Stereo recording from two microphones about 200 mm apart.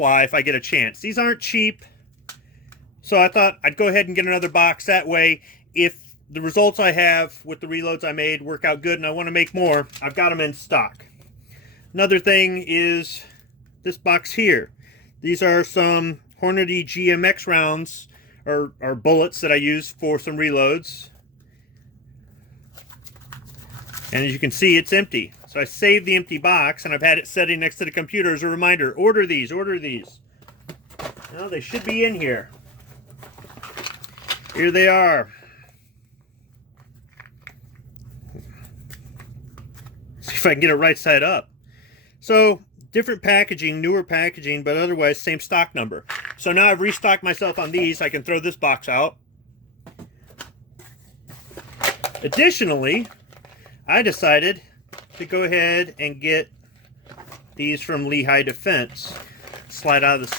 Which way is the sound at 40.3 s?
55° left (ahead or behind).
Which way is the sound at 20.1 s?
50° left (ahead or behind).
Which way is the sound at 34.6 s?
55° left (ahead or behind).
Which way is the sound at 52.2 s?
55° left (ahead or behind).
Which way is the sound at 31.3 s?
45° left (ahead or behind).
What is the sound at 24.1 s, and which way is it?
Speech, 50° left (ahead or behind).